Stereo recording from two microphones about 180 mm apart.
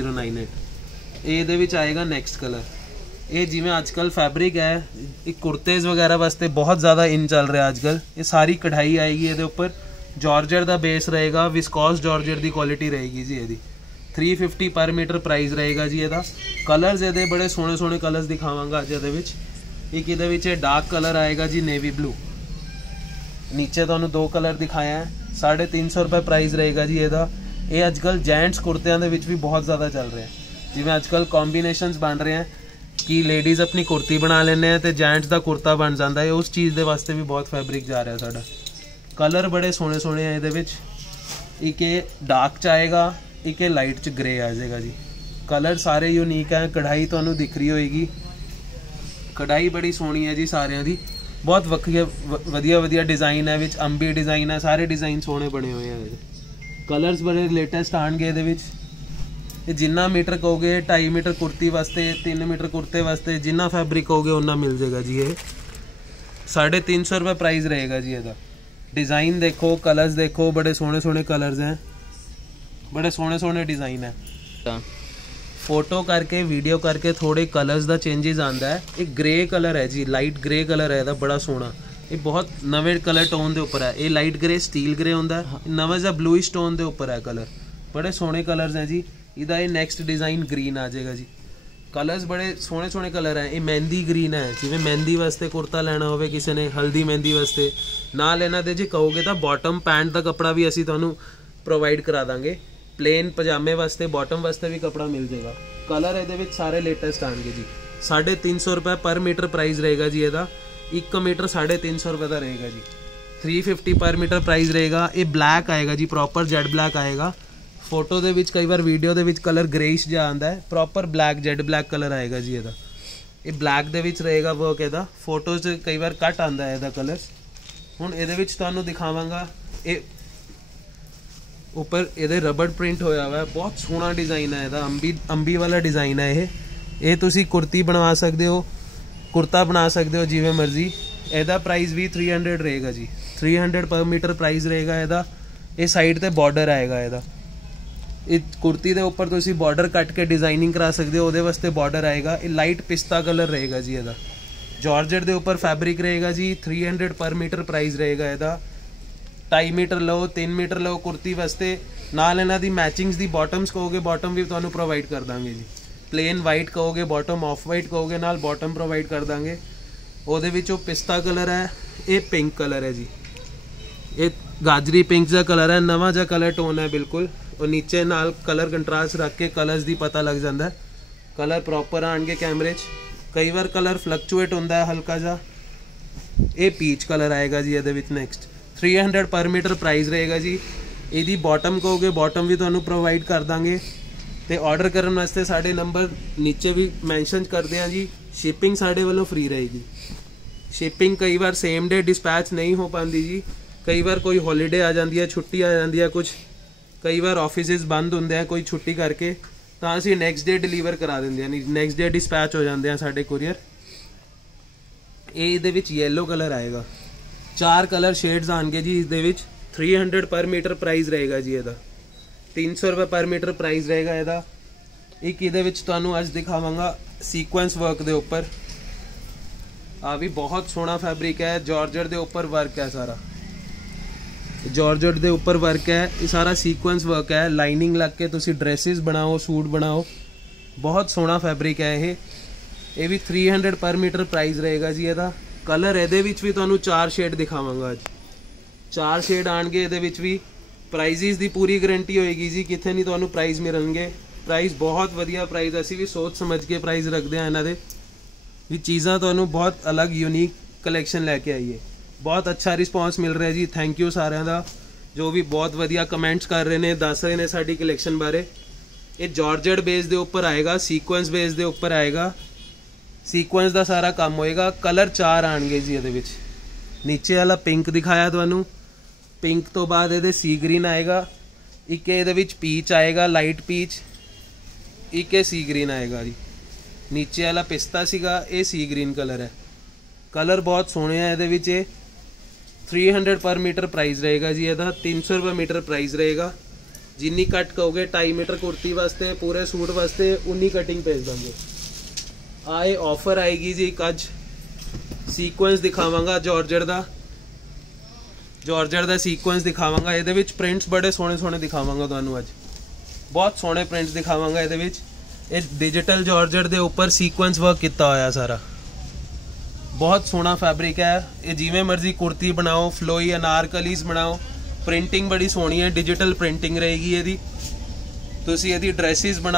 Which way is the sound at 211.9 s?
5° left (ahead or behind).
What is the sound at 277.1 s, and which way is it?
Speech, 15° left (ahead or behind).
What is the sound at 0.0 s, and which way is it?
A man's voice, centre (ahead or behind).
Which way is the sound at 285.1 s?
5° left (ahead or behind).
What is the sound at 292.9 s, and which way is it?
A man's voice, 10° left (ahead or behind).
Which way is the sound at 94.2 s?
10° left (ahead or behind).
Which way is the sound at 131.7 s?
5° left (ahead or behind).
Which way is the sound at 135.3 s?
15° left (ahead or behind).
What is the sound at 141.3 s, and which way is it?
Speech, 5° left (ahead or behind).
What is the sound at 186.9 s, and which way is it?
A man's voice, 5° left (ahead or behind).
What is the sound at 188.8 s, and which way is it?
Speech, centre (ahead or behind).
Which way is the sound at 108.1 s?
15° left (ahead or behind).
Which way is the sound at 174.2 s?
5° left (ahead or behind).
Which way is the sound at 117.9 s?
25° left (ahead or behind).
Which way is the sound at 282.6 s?
5° left (ahead or behind).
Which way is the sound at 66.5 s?
Centre (ahead or behind).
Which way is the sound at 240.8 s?
15° right (ahead or behind).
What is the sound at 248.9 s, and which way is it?
A man's voice, 20° right (ahead or behind).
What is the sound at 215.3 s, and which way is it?
Speech, 10° left (ahead or behind).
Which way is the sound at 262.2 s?
15° right (ahead or behind).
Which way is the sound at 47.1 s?
15° left (ahead or behind).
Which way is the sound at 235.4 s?
10° left (ahead or behind).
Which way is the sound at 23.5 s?
15° left (ahead or behind).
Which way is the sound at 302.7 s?
25° right (ahead or behind).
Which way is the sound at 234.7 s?
15° left (ahead or behind).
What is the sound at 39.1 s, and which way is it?
Speech, 15° right (ahead or behind).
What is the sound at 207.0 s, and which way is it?
Speech, centre (ahead or behind).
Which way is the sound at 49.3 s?
5° left (ahead or behind).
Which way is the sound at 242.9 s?
10° right (ahead or behind).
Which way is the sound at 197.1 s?
10° left (ahead or behind).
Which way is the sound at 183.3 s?
15° left (ahead or behind).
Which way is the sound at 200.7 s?
10° left (ahead or behind).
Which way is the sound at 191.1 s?
10° left (ahead or behind).